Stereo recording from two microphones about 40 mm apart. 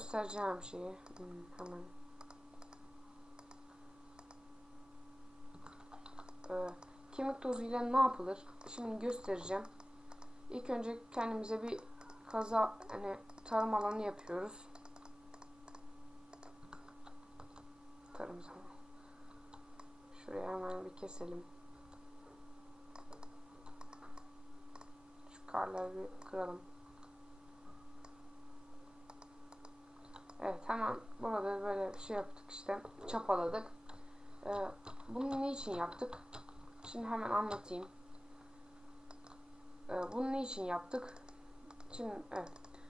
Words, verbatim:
göstereceğim şeyi. Hmm, hemen. Ee, kemik tozu ile ne yapılır? Şimdi göstereceğim. İlk önce kendimize bir kaza, hani tarım alanı yapıyoruz. Tarım zamanı. Şuraya hemen bir keselim. Şu karları bir kıralım. Evet, hemen burada böyle bir şey yaptık işte. Çapaladık. Ee, bunu ne için yaptık? Şimdi hemen anlatayım. Ee, bunu ne için yaptık? Şimdi evet.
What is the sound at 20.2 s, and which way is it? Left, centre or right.
A woman's voice, right.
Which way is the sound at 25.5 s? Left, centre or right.
Right.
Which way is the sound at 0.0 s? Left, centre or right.
Right.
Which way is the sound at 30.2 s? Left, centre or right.
Right.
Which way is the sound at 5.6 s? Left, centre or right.
Right.